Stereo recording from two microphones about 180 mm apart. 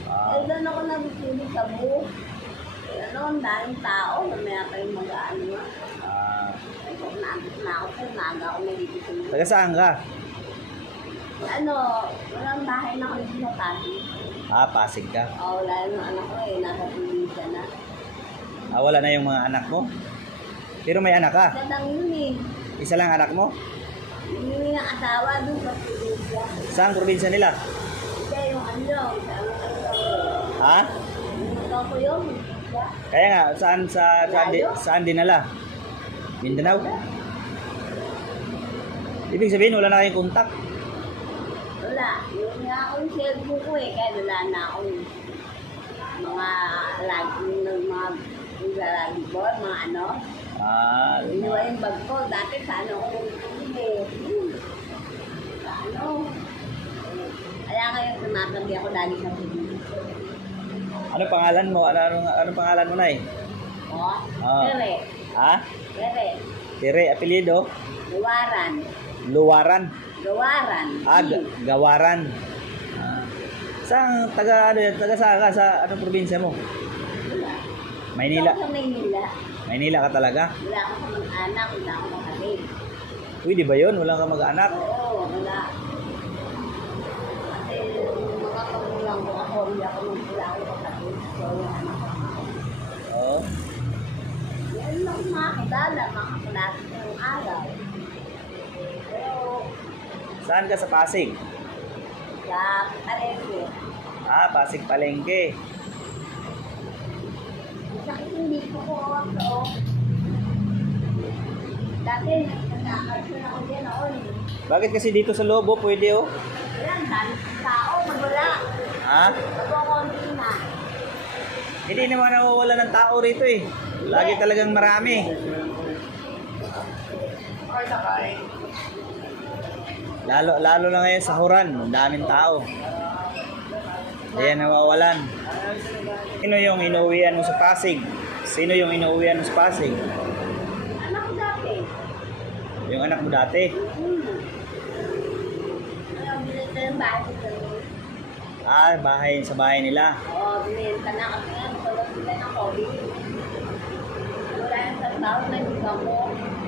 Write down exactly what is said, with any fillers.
Ah. Ay, doon ako nabisili sa buho. Ano, ang daming tao na may kayong mag-ano nga. Ah. Ay, kung nabit na ako sir, naga ako nabibisili. Taga saan ka? Ano, walang bahay na ako dito sa Pasig. Ah, Pasig ka? Oo, wala yung anak ko eh, nasa probinsya na. Ah, wala na yung mga anak mo? Pero may anak ka? Isa lang yun eh. Isa lang anak mo? Hindi ng asawa doon sa probinsya. Saan probinsya nila? Ito yung ano, saan ano. Ha? Ito ko yung probinsya. Kaya nga, saan, sa, saan, di, saan dinala? Mindanao? Ibig sabihin, wala na kayong kontak? Wala. Yung nga ako yung cellphone ko eh, kaya wala na ako mga lagi ng mga lagi ko, mga ano. Ah, iniwa yung bag ko. Dati sa ano ko eh. Sa ano. Kaya ngayon tumatabi ako lagi sa probinsya. Ano pangalan mo? Ano, ano, ano pangalan mo na eh? Oh, oh. Tere. Ha? Tere. Tere, apelyido? Luwaran. Luwaran? Gawaran. Ah, Gawaran. Ah. Saan, taga, ano, taga sa, sa anong probinsya mo? Wala. Maynila? Ito sa Maynila. Maynila ka talaga? Wala ako sa mag-anak, wala ako mag-anak. Uy, di ba yun? Wala ka mag-anak? Oo, wala. Kasi mga kagulang ko ako, hindi ako mag-wala ako mag-anak. So, anak ko. Oo? Yan lang makakilala, makakalapit ng araw. Pero... Saan ka sa Pasig? Sa Palengke. Ah, Pasig Palengke. Sakit hindi ko ko ako. Dati, nagkakasyon ako dyan ako. Bakit kasi dito sa Lobo, pwede oh? Wala, dami tao, magwala. Ha? Magwakonti na. Hindi naman nawawala ng tao rito eh. Lagi talagang marami. Ay, nakain. Lalo, lalo na ngayon sa Huran, daming tao. Ayan, nawawalan. Sino yung inuwian mo sa Pasig? Sino yung inuwian mo sa Pasig? Anak ko dati. Yung anak mo dati? Hmm. Ano, binenta ng bahay ko. Ah, bahay sa bahay nila? Oo, binenta na kasi nga. Tulad sila ng COVID. Wala yung sa tao na hindi ako.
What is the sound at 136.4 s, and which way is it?
A man's voice, 75° right (ahead or behind).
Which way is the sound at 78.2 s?
60° right (ahead or behind).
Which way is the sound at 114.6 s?
50° right (ahead or behind).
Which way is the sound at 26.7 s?
60° right (ahead or behind).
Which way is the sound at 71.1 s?
55° right (ahead or behind).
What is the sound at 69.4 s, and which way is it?
A man's voice, 55° right (ahead or behind).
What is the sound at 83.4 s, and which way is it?
A man's voice, 55° right (ahead or behind).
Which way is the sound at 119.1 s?
70° right (ahead or behind).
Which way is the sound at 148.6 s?
75° right (ahead or behind).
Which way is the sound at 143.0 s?
80° right.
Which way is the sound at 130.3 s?
60° right (ahead or behind).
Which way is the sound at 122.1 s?
60° right (ahead or behind).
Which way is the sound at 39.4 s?
60° right (ahead or behind).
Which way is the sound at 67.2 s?
60° right (ahead or behind).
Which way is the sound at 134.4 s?
65° right (ahead or behind).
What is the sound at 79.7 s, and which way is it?
A man's voice, 60° right (ahead or behind).